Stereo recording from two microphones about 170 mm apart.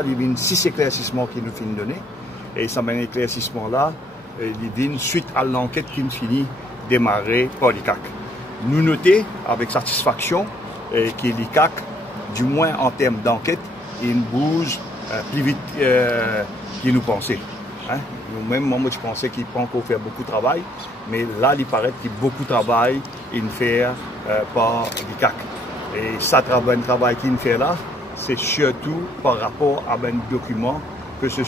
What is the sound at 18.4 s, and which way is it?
Speech, 15° left (ahead or behind).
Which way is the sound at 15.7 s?
10° left (ahead or behind).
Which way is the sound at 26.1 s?
15° left (ahead or behind).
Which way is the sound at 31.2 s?
15° left (ahead or behind).